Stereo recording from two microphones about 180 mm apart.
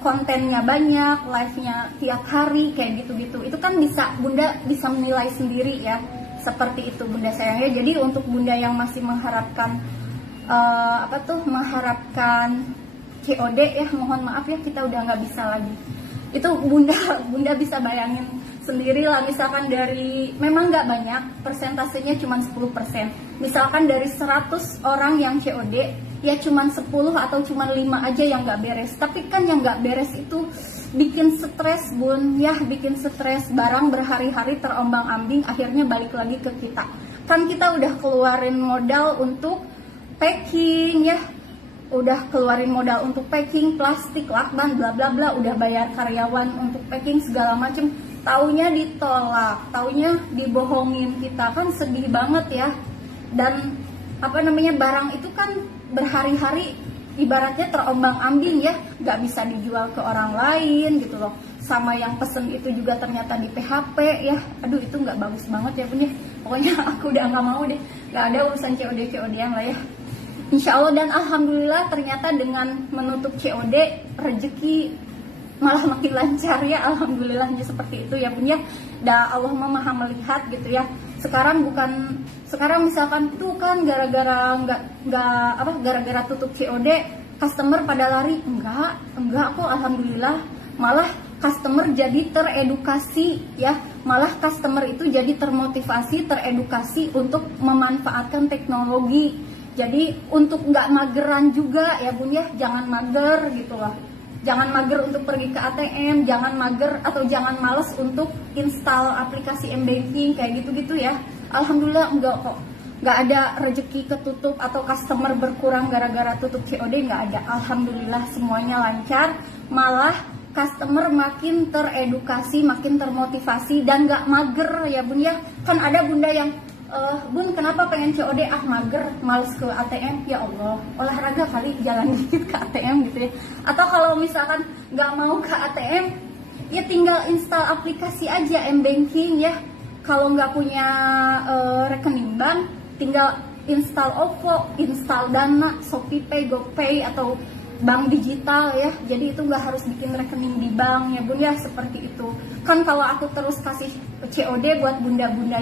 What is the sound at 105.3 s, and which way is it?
A woman's voice, 10° right (ahead or behind).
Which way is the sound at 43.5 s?
15° right (ahead or behind).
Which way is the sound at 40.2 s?
15° right (ahead or behind).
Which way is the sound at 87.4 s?
15° right (ahead or behind).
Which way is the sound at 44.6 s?
15° right (ahead or behind).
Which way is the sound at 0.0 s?
15° right (ahead or behind).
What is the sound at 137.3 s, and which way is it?
A woman's voice, 15° right (ahead or behind).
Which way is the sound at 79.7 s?
15° right (ahead or behind).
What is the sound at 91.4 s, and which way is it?
A woman's voice, 15° right (ahead or behind).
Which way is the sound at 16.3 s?
15° right (ahead or behind).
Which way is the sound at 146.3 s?
15° right (ahead or behind).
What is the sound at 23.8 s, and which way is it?
A woman's voice, 15° right (ahead or behind).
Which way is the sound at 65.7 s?
15° right (ahead or behind).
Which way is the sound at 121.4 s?
15° right (ahead or behind).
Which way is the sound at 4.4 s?
20° right (ahead or behind).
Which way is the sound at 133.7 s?
15° right (ahead or behind).